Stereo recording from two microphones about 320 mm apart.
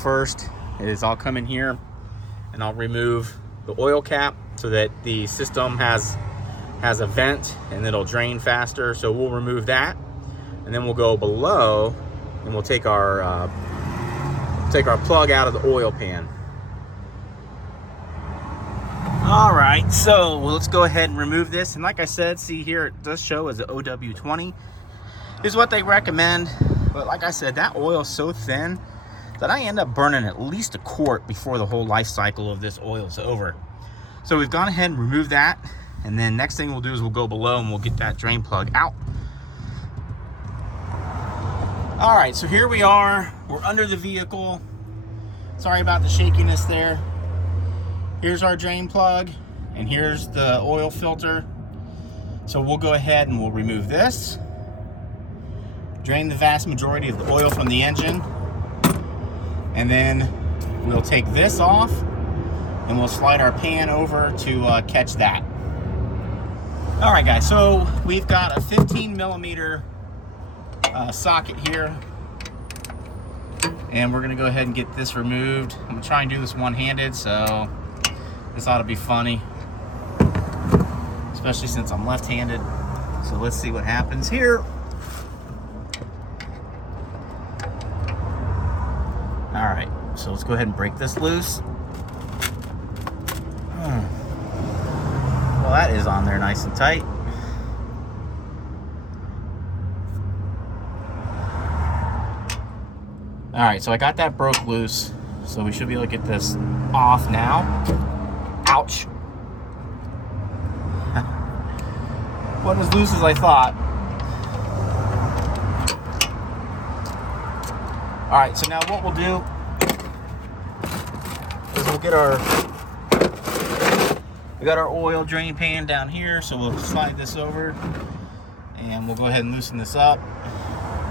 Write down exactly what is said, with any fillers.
First is I'll come in here and I'll remove the oil cap so that the system has has a vent and it'll drain faster. So we'll remove that, and then we'll go below and we'll take our uh, take our plug out of the oil pan. All right, so well, let's go ahead and remove this. And like I said, see here, it does show as an O W twenty is what they recommend. But like I said, that oil is so thin that I end up burning at least a quart before the whole life cycle of this oil is over. So we've gone ahead and removed that. And then next thing we'll do is we'll go below and we'll get that drain plug out. All right, so here we are. We're under the vehicle. Sorry about the shakiness there. Here's our drain plug, and here's the oil filter. So we'll go ahead and we'll remove this. Drain the vast majority of the oil from the engine. And then we'll take this off and we'll slide our pan over to uh, catch that. All right, guys, so we've got a fifteen millimeter uh, socket here, and we're gonna go ahead and get this removed. I'm gonna try and do this one-handed, so this ought to be funny, especially since I'm left-handed. So let's see what happens here. All right, so let's go ahead and break this loose. Hmm. Well, that is on there nice and tight. All right, so I got that broke loose, so we should be able to get this off now. Ouch. Wasn't as loose as I thought. All right, so now what we'll do is we'll get our, we got our oil drain pan down here, so we'll slide this over and we'll go ahead and loosen this up.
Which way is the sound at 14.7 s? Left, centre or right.
Centre.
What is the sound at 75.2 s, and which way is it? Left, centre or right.
Speech, centre.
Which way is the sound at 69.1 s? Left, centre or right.
Left.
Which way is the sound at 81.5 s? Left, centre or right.
Centre.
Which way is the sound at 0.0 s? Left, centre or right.
Centre.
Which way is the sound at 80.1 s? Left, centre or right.
Centre.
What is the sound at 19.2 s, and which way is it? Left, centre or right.
Speech, centre.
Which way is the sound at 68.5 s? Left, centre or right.
Centre.